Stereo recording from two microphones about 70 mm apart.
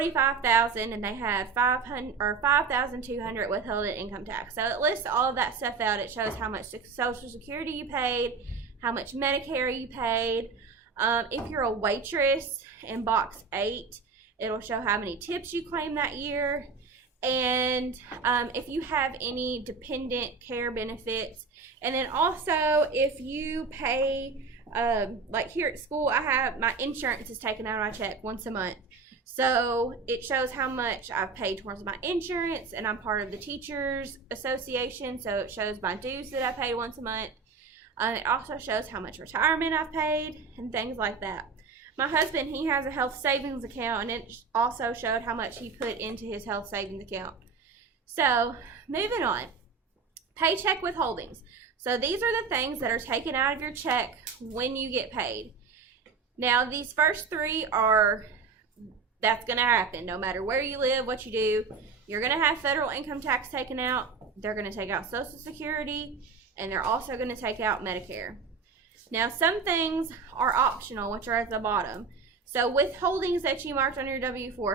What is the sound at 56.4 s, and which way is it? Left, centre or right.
Speech, right.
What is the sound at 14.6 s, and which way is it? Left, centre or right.
A woman's voice, right.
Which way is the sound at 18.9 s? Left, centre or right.
Right.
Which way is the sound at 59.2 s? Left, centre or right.
Right.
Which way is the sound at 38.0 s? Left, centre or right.
Right.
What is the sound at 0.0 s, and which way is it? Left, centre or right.
A woman's voice, right.